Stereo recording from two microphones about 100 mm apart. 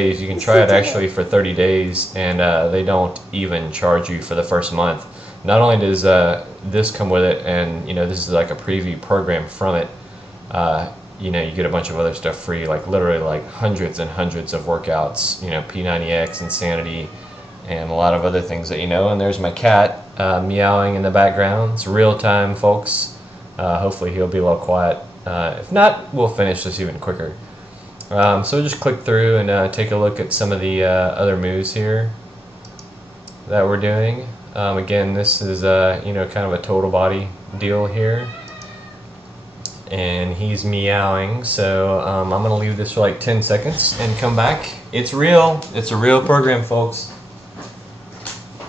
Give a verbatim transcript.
You can try it actually for thirty days, and uh, they don't even charge you for the first month. Not only does uh, this come with it, and you know this is like a preview program from it, uh, you know you get a bunch of other stuff free, like literally like hundreds and hundreds of workouts, you know P ninety X, Insanity, and a lot of other things that you know. And there's my cat uh, meowing in the background. It's real time, folks. Uh, hopefully he'll be a little quiet. Uh, if not, we'll finish this even quicker. Um, so just click through and uh, take a look at some of the uh, other moves here that we're doing. Um, again, this is uh, you know kind of a total body deal here, and he's meowing. So um, I'm gonna leave this for like ten seconds and come back. It's real. It's a real program, folks.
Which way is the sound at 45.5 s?
5° left (ahead or behind).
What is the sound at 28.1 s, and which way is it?
Speech, 15° right (ahead or behind).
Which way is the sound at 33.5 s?
10° right (ahead or behind).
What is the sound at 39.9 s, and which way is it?
Speech, 10° right (ahead or behind).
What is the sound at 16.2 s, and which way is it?
Speech, 10° right (ahead or behind).